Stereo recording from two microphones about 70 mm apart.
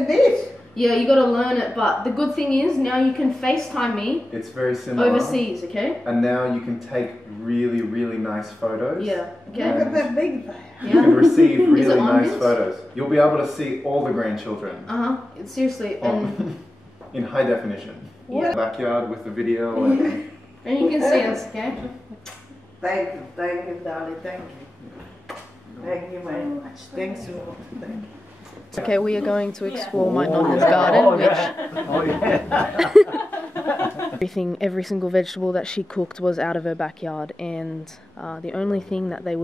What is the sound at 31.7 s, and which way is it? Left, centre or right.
Speech, left.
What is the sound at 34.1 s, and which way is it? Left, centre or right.
A woman's voice, centre.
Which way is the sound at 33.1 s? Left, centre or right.
Left.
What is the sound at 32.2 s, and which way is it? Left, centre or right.
A woman's voice, centre.